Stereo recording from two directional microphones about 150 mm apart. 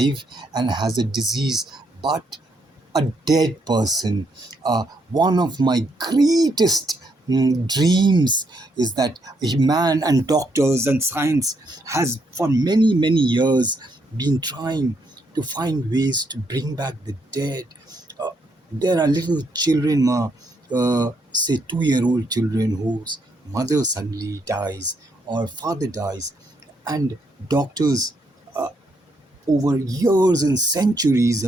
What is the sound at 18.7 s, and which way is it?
Speech, 30° right (ahead or behind).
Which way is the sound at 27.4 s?
25° right (ahead or behind).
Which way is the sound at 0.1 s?
30° right (ahead or behind).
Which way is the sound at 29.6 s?
25° right (ahead or behind).